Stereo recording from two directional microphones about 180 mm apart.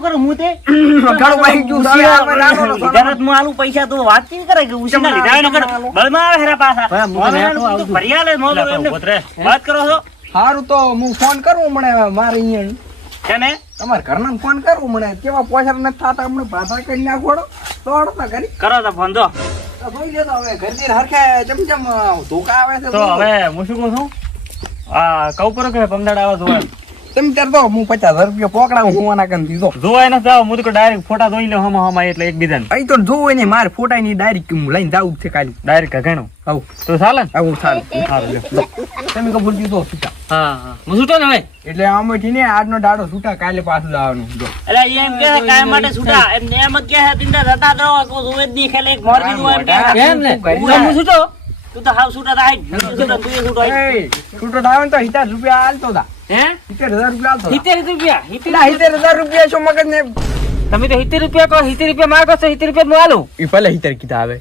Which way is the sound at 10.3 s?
30° right (ahead or behind).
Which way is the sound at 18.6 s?
10° right (ahead or behind).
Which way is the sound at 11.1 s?
15° right (ahead or behind).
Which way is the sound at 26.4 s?
25° right (ahead or behind).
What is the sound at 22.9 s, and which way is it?
A man's voice, 5° right (ahead or behind).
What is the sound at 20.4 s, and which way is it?
Speech, 35° right (ahead or behind).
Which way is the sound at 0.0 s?
10° right (ahead or behind).